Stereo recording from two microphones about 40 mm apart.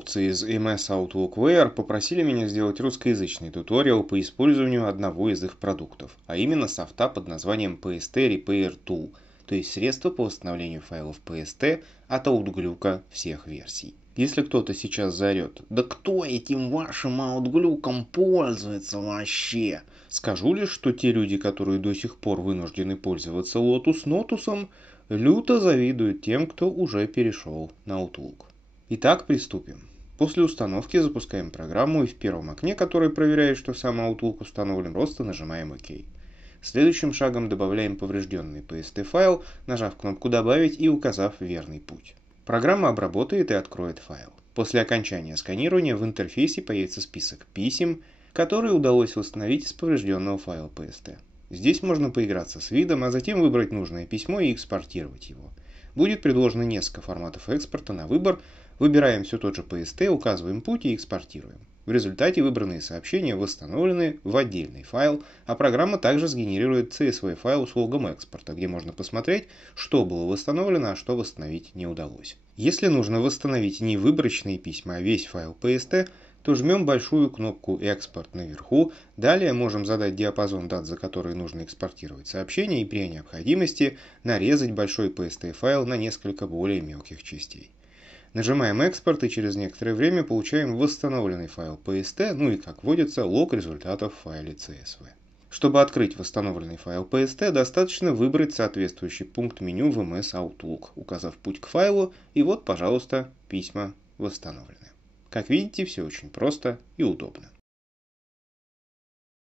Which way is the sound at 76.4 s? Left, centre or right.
Right.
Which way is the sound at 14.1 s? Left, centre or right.
Right.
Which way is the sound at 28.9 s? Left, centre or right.
Right.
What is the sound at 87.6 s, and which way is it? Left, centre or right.
Speech, right.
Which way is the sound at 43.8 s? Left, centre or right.
Right.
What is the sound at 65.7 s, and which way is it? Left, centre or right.
Speech, right.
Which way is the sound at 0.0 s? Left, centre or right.
Right.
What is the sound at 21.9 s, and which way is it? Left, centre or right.
Speech, right.